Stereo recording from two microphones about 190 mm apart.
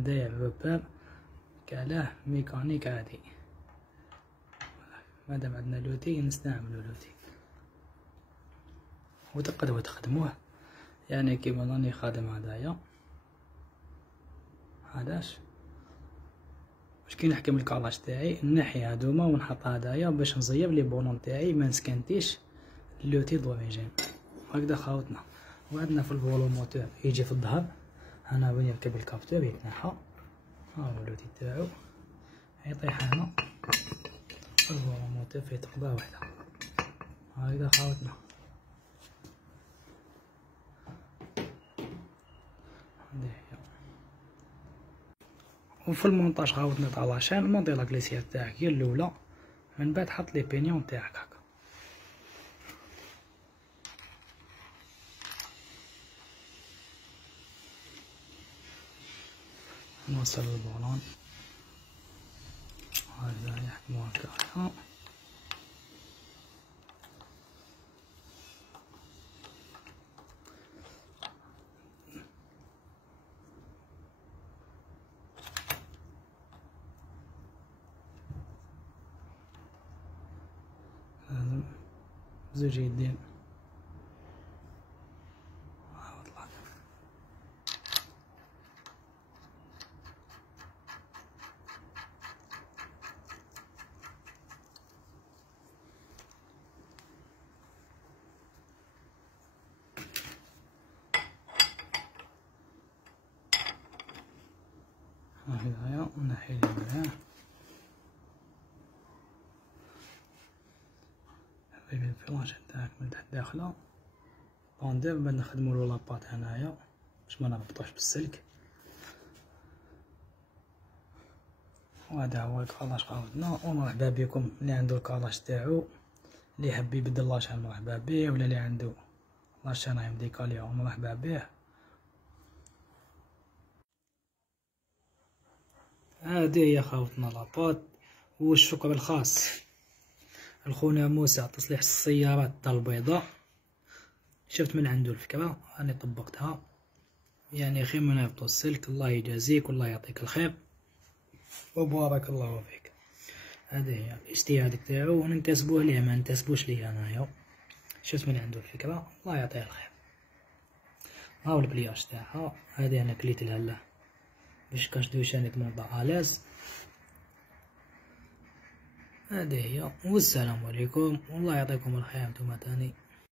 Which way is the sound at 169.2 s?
Centre (ahead or behind).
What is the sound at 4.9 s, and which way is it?
Speech, centre (ahead or behind).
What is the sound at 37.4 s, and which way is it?
Speech, 5° left (ahead or behind).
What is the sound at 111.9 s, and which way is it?
Speech, 10° left (ahead or behind).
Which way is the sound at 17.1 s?
Centre (ahead or behind).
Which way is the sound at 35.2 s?
Centre (ahead or behind).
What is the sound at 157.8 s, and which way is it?
Speech, 5° right (ahead or behind).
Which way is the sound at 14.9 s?
Centre (ahead or behind).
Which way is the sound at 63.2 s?
Centre (ahead or behind).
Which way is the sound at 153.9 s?
10° right (ahead or behind).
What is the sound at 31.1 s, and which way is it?
Speech, 10° left (ahead or behind).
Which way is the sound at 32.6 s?
Centre (ahead or behind).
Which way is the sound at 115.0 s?
Centre (ahead or behind).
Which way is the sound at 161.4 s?
10° right (ahead or behind).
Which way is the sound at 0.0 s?
10° right (ahead or behind).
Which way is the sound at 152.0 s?
Centre (ahead or behind).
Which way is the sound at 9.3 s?
Centre (ahead or behind).